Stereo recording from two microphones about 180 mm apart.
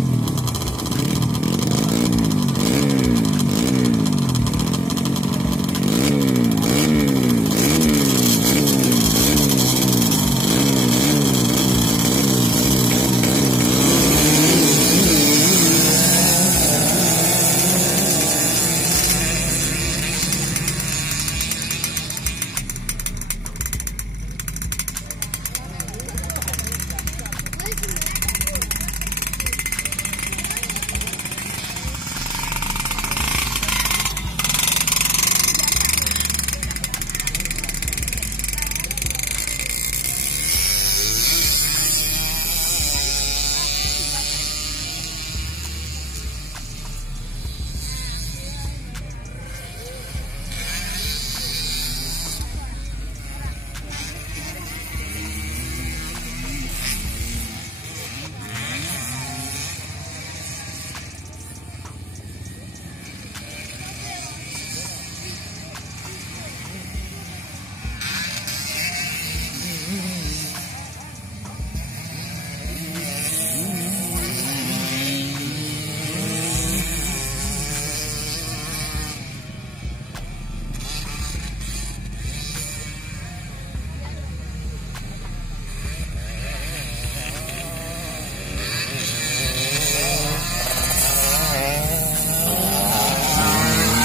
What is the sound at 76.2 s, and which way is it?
Chainsaw, 15° right (ahead or behind).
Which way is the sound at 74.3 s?
20° right (ahead or behind).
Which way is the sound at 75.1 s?
30° right (ahead or behind).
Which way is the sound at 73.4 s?
35° right (ahead or behind).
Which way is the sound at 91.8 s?
20° left (ahead or behind).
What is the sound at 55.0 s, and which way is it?
Music, 35° right (ahead or behind).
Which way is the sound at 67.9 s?
20° right (ahead or behind).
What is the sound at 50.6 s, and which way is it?
Vehicle, centre (ahead or behind).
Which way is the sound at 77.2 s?
10° right (ahead or behind).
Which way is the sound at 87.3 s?
Centre (ahead or behind).